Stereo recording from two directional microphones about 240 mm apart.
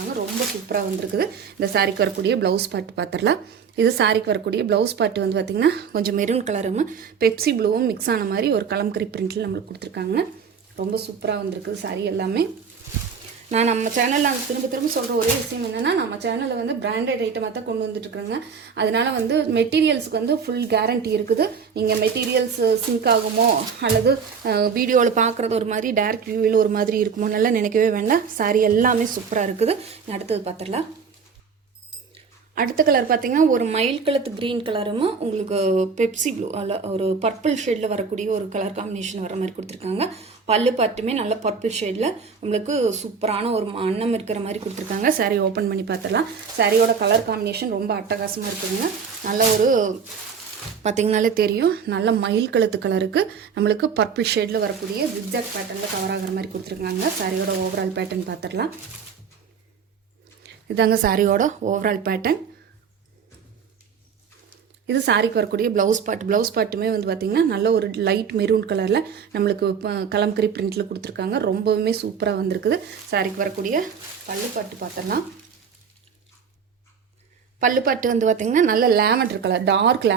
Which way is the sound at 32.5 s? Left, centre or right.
Right.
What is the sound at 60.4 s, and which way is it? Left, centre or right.
Speech, right.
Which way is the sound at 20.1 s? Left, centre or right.
Right.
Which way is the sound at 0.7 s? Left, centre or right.
Right.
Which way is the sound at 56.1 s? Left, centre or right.
Right.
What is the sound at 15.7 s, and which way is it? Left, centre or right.
A woman's voice, right.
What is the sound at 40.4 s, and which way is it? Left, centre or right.
A woman's voice, right.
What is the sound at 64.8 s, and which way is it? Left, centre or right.
Speech, right.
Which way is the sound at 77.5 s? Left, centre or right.
Right.